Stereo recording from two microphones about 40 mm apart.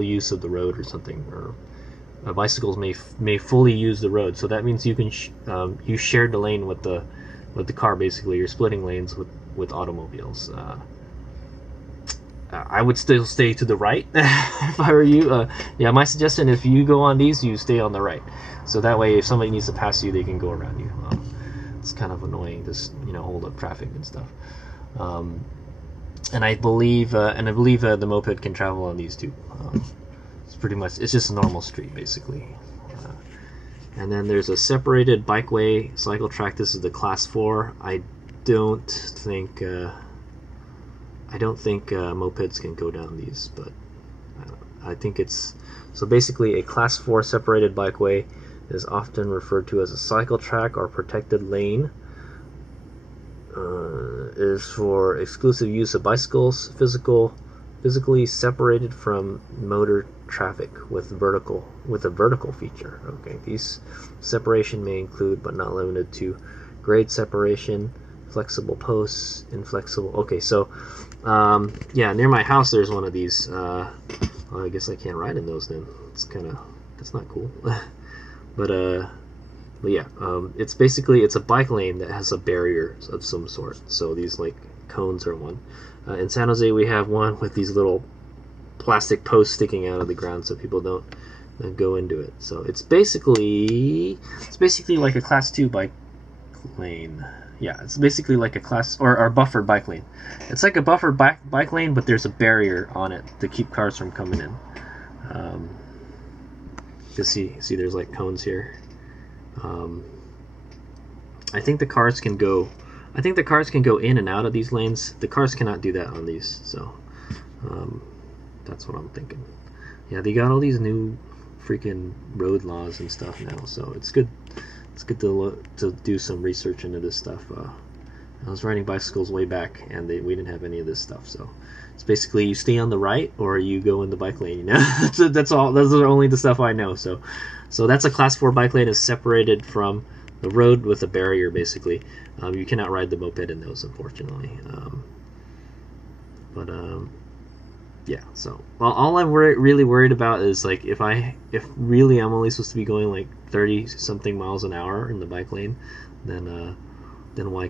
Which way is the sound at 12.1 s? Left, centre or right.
Centre.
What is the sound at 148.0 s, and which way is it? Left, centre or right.
Speech, centre.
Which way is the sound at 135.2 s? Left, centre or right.
Centre.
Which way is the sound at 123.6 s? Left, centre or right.
Centre.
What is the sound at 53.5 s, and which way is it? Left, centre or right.
Speech, centre.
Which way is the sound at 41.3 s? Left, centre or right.
Centre.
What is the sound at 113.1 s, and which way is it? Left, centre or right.
Speech, centre.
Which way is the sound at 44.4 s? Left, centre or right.
Centre.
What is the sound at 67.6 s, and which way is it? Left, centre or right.
Speech, centre.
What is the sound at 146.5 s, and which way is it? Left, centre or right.
Speech, centre.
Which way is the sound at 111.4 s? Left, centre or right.
Centre.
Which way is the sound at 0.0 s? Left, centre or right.
Centre.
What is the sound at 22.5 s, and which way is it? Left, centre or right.
A man's voice, centre.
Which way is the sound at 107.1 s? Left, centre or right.
Centre.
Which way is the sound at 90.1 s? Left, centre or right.
Centre.